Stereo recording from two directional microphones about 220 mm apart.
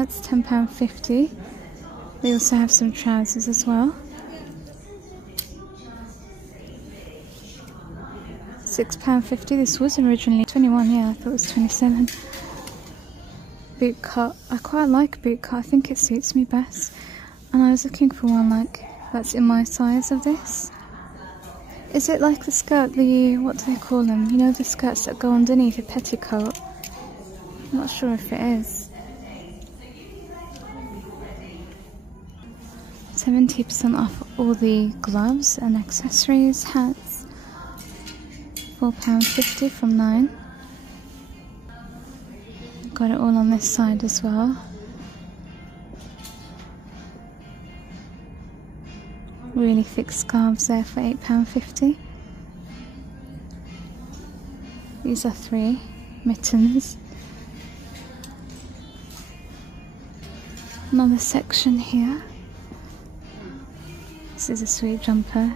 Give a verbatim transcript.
That's ten pounds fifty. They also have some trousers as well. six pounds fifty. This was originally twenty-one, yeah, I thought it was twenty-seven. Boot cut. I quite like boot cut. I think it suits me best. And I was looking for one like that's in my size of this. Is it like the skirt, the, what do they call them? You know, the skirts that go underneath a petticoat? I'm not sure if it is. seventy percent off all the gloves and accessories, hats. four pounds fifty from nine. Got it all on this side as well. Really thick scarves there for eight pounds fifty. These are three mittens. Another section here. This is a sweet jumper,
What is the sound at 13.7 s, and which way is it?
Speech, 15° right (ahead or behind).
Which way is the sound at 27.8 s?
10° right (ahead or behind).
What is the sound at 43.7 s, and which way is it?
A woman's voice, 20° right (ahead or behind).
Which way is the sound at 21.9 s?
15° right (ahead or behind).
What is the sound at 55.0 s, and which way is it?
A woman's voice, 15° right (ahead or behind).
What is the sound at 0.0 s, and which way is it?
Speech, 15° right (ahead or behind).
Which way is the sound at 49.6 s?
20° right (ahead or behind).